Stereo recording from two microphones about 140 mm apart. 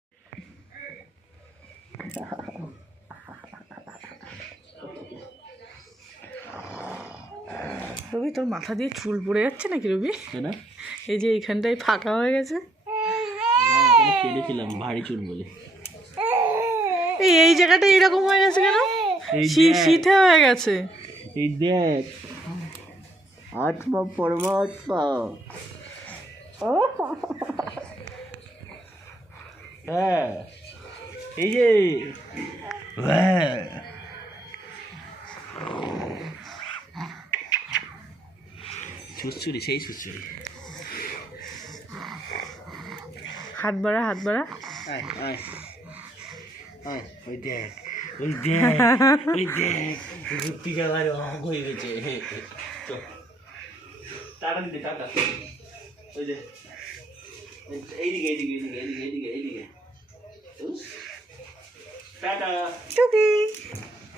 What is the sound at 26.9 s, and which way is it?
Speech, 10° right (ahead or behind).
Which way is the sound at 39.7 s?
85° left.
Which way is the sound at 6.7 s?
10° right (ahead or behind).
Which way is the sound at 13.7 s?
5° right (ahead or behind).